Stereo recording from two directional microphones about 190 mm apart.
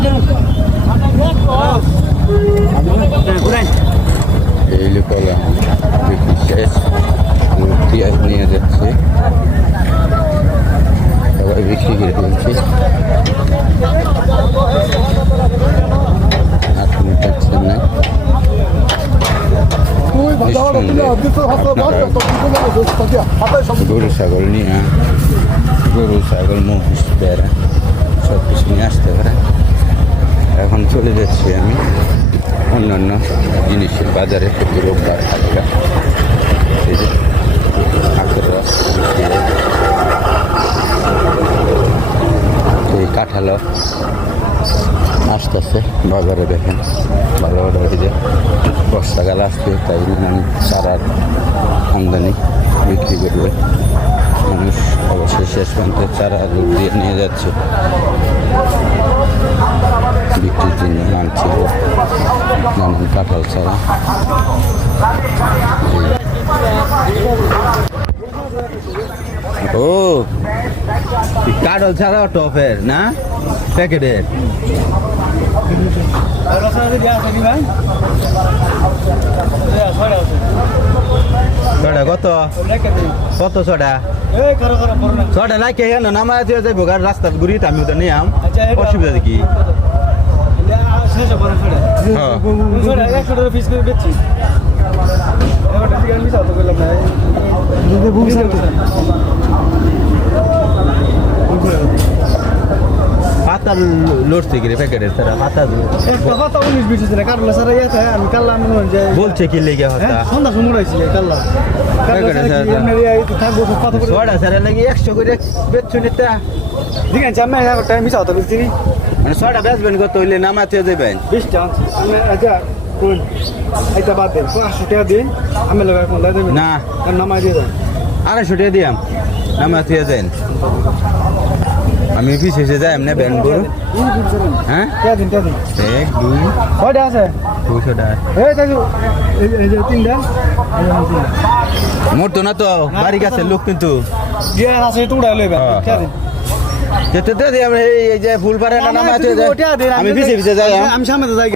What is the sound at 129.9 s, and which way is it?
A man's voice, 60° left (ahead or behind).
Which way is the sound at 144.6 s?
40° left (ahead or behind).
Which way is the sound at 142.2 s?
60° left (ahead or behind).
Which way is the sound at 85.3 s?
65° left (ahead or behind).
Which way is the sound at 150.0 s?
50° left (ahead or behind).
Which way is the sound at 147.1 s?
60° left (ahead or behind).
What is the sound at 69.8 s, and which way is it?
Vehicle, 50° left (ahead or behind).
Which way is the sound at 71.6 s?
55° left (ahead or behind).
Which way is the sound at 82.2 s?
65° left (ahead or behind).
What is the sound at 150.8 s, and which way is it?
A man's voice, 60° left (ahead or behind).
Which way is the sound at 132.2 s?
60° left (ahead or behind).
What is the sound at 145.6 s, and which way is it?
A man's voice, 60° left (ahead or behind).